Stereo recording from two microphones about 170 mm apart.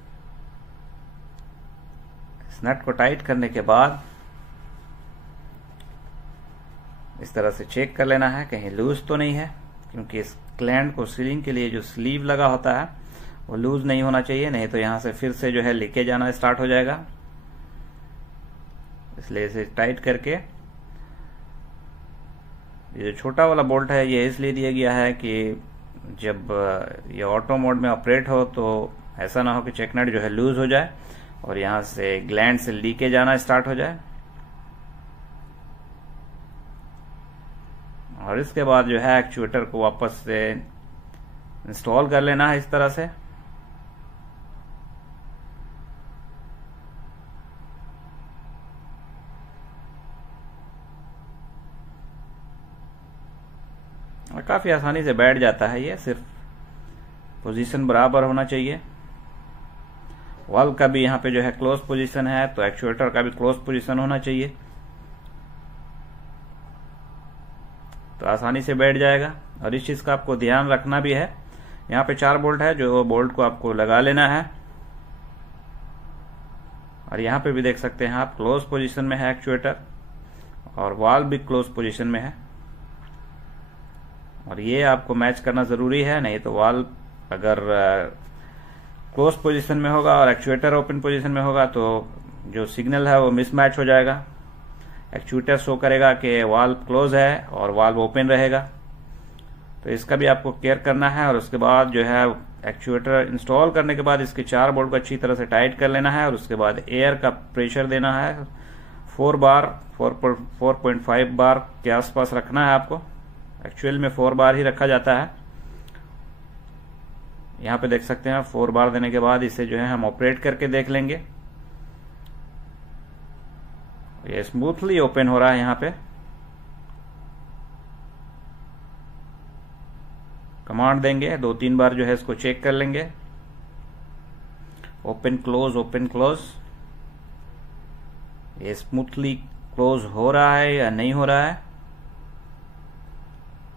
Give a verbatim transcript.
इस नट को टाइट करने के बाद इस तरह से चेक कर लेना है कहीं लूज तो नहीं है, क्योंकि इस क्लैंड को सीलिंग के लिए जो स्लीव लगा होता है वो लूज नहीं होना चाहिए, नहीं तो यहां से फिर से जो है लीकेज आना स्टार्ट हो जाएगा। इसलिए इसे टाइट करके, ये जो छोटा वाला बोल्ट है ये इसलिए दिया गया है कि जब ये ऑटो मोड में ऑपरेट हो तो ऐसा ना हो कि चेक नट जो है लूज हो जाए और यहां से ग्लैंड से लीकेज आना स्टार्ट हो जाए। और इसके बाद जो है एक्चुएटर को वापस से इंस्टॉल कर लेना है इस तरह से। और काफी आसानी से बैठ जाता है ये, सिर्फ पोजीशन बराबर होना चाहिए। वाल्व का भी यहाँ पे जो है क्लोज पोजीशन है, तो एक्चुएटर का भी क्लोज पोजीशन होना चाहिए, तो आसानी से बैठ जाएगा। और इस चीज का आपको ध्यान रखना भी है, यहाँ पे चार बोल्ट है, जो बोल्ट को आपको लगा लेना है। और यहाँ पे भी देख सकते हैं आप क्लोज पोजीशन में है एक्चुएटर और वाल्व भी क्लोज पोजीशन में है। और ये आपको मैच करना जरूरी है, नहीं तो वाल्व अगर क्लोज पोजीशन में होगा और एक्चुएटर ओपन पोजीशन में होगा तो जो सिग्नल है वो मिसमैच हो जाएगा। एक्चुएटर शो करेगा कि वाल्व क्लोज है और वाल्व ओपन रहेगा, तो इसका भी आपको केयर करना है। और उसके बाद जो है एक्चुएटर इंस्टॉल करने के बाद इसके चार बोल्ट को अच्छी तरह से टाइट कर लेना है और उसके बाद एयर का प्रेशर देना है, फोर बार फोर फोर पॉइंट फाइव बार के आसपास रखना है आपको। एक्चुअल में फोर बार ही रखा जाता है। यहाँ पे देख सकते हैं फोर बार देने के बाद इसे जो है हम ऑपरेट करके देख लेंगे। ये स्मूथली ओपन हो रहा है यहाँ पे। कमांड देंगे, दो तीन बार जो है इसको चेक कर लेंगे, ओपन क्लोज ओपन क्लोज। ये स्मूथली क्लोज हो रहा है या नहीं हो रहा है।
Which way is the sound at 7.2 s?
10° right (ahead or behind).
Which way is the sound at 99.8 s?
5° right (ahead or behind).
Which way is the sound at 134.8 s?
Centre (ahead or behind).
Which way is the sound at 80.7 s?
5° right (ahead or behind).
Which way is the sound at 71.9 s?
10° right (ahead or behind).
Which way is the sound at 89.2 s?
5° right (ahead or behind).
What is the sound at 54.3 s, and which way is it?
Speech, 10° right (ahead or behind).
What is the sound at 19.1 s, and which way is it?
Speech, 15° right (ahead or behind).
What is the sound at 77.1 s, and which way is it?
Speech, 5° right (ahead or behind).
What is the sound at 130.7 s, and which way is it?
Speech, 5° right (ahead or behind).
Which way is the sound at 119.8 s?
Centre (ahead or behind).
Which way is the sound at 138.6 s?
5° right (ahead or behind).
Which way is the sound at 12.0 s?
15° right (ahead or behind).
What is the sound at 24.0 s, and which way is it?
Speech, 5° right (ahead or behind).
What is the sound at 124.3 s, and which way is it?
Speech, 10° right (ahead or behind).